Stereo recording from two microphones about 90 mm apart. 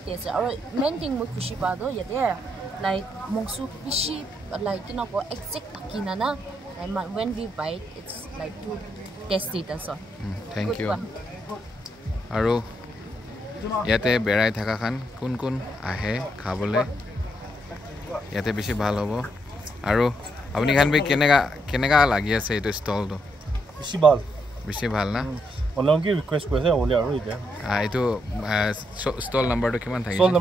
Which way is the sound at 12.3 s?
5° right (ahead or behind).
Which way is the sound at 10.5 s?
Centre (ahead or behind).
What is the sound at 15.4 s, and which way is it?
Speech, 10° right (ahead or behind).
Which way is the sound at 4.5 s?
10° right (ahead or behind).